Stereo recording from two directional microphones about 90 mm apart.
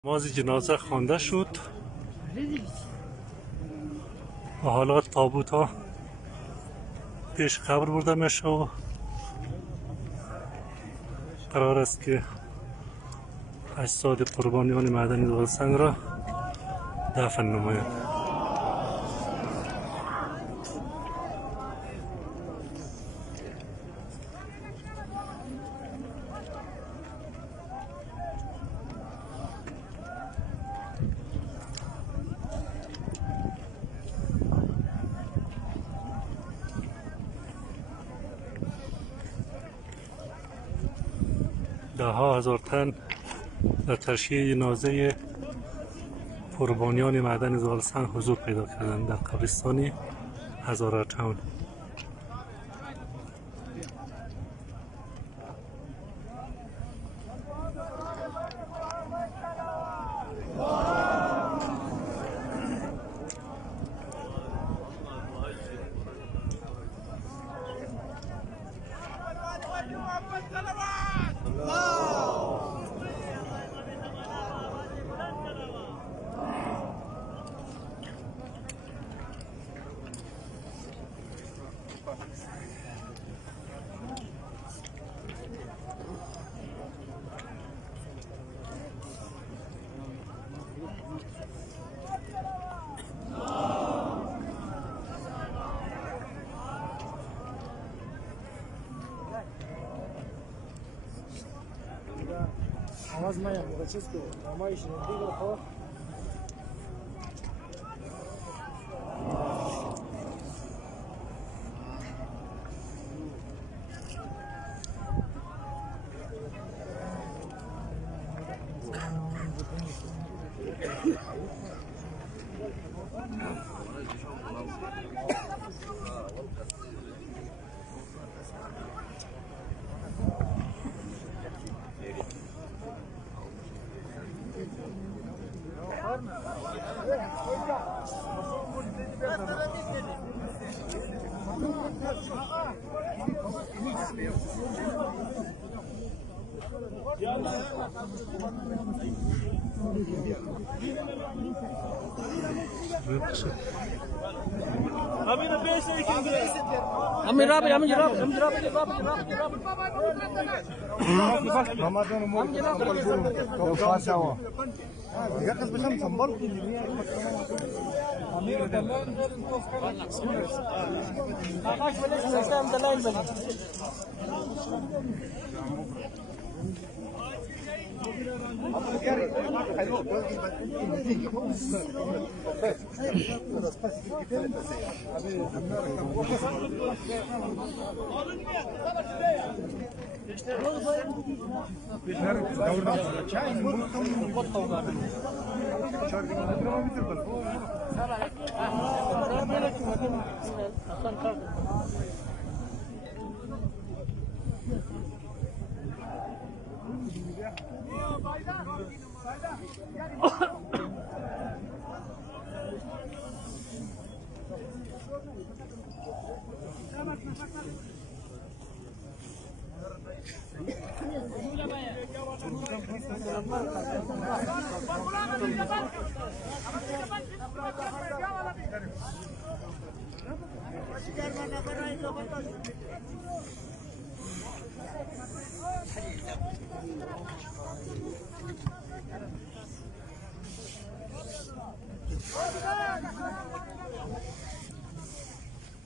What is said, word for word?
نماز جنازه خوانده شد و حالا تابوت ها پیش قبر برده میشه و قرار است که اجساد قربانیان معدنی دولسنگ را دفن نمایند. ده ها هزار تن در تشییع جنازه قربانیان معدن زغالسنگ حضور پیدا کردند در قبرستان هزاره تاون. آواز مایم موقع چیز که نمایش نمیده خب Amin rapi, amin rapi, amin rapi, rapi, rapi, rapi. Ramadan umur kalau puasa wah. Ya kan bisa sambal. Amin dalam Akash boleh sistem dalam boleh.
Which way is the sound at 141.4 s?
45° left (ahead or behind).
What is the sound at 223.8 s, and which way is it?
Chatter, 35° left (ahead or behind).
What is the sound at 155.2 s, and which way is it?
A man's voice, 45° left (ahead or behind).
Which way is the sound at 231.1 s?
Centre (ahead or behind).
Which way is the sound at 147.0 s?
65° left (ahead or behind).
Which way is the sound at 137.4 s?
10° left (ahead or behind).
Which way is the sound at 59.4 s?
Centre (ahead or behind).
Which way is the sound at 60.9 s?
Centre (ahead or behind).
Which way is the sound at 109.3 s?
Centre (ahead or behind).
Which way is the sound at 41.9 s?
10° right (ahead or behind).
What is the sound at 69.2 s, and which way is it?
Hubbub, 10° left (ahead or behind).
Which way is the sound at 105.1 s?
Centre (ahead or behind).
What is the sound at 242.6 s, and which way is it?
Vehicle, 5° left (ahead or behind).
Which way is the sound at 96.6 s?
Centre (ahead or behind).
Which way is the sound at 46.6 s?
Centre (ahead or behind).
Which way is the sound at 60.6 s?
15° right (ahead or behind).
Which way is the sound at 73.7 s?
10° left (ahead or behind).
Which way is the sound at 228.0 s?
Centre (ahead or behind).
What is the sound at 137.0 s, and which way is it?
Speech, 25° left (ahead or behind).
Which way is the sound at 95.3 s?
Centre (ahead or behind).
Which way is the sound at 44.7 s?
Centre (ahead or behind).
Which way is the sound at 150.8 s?
45° left (ahead or behind).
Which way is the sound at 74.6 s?
Centre (ahead or behind).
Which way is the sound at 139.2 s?
35° left (ahead or behind).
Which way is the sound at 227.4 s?
Centre (ahead or behind).